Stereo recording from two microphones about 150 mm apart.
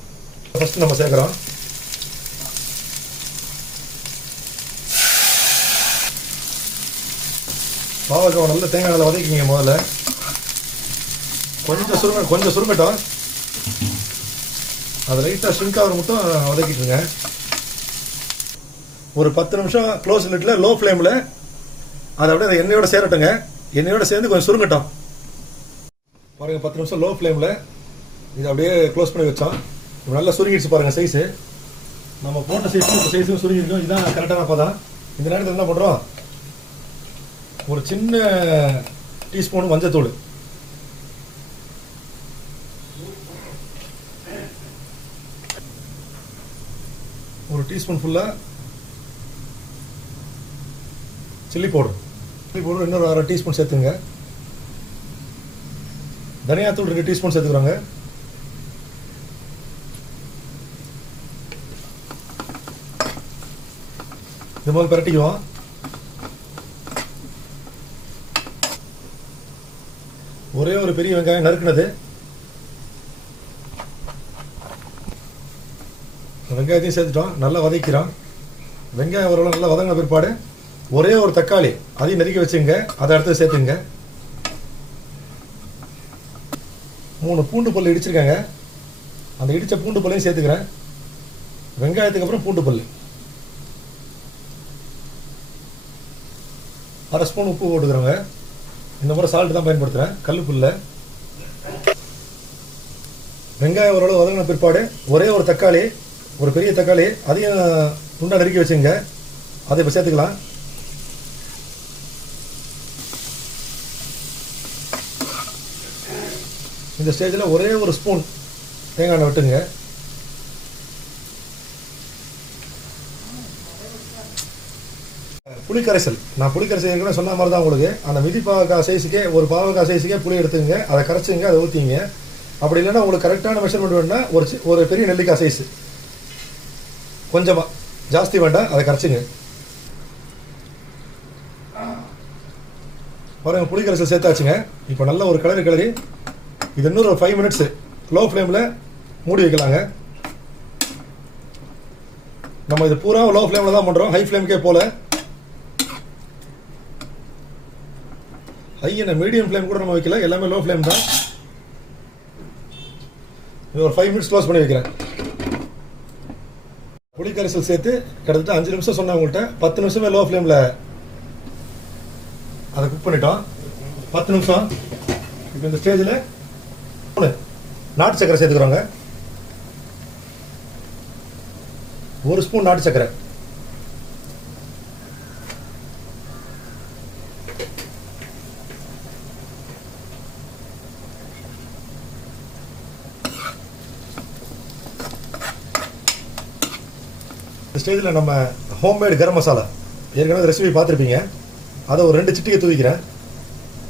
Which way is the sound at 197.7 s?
25° right (ahead or behind).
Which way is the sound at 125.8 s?
20° right (ahead or behind).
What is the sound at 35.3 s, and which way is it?
Speech, 30° right (ahead or behind).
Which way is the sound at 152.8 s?
25° right (ahead or behind).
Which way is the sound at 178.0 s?
25° right (ahead or behind).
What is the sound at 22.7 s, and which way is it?
Speech, 20° left (ahead or behind).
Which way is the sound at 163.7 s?
35° right (ahead or behind).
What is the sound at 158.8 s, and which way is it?
A man's voice, 25° right (ahead or behind).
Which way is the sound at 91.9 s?
25° right (ahead or behind).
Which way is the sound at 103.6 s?
20° right (ahead or behind).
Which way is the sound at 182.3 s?
30° right (ahead or behind).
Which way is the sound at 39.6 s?
30° right (ahead or behind).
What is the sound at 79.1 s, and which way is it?
Speech, 25° right (ahead or behind).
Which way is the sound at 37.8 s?
35° right (ahead or behind).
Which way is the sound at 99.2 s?
35° right (ahead or behind).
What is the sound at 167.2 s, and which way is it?
A man's voice, 25° right (ahead or behind).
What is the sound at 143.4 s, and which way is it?
Speech, 20° right (ahead or behind).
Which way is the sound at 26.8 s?
25° right (ahead or behind).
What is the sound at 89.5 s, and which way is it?
Speech, 25° right (ahead or behind).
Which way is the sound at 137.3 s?
25° right (ahead or behind).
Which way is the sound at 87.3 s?
25° right (ahead or behind).